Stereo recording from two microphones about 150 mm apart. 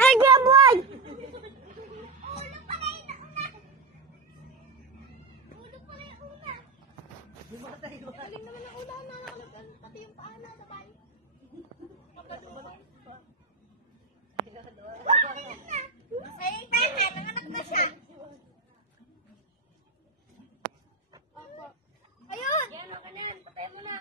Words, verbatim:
Ay, Kuya Buhay! Ulo pala yung una. Ulo pala yung una. Galing naman ang ulan na nakalagyan. Pati yung paa na sabay. Papaluwa. Masaya yung paa na. Nanganak na siya. Ayun! Yan, okay na yan. Patay mo na.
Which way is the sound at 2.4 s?
45° right (ahead or behind).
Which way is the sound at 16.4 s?
80° left.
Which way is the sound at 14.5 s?
45° right (ahead or behind).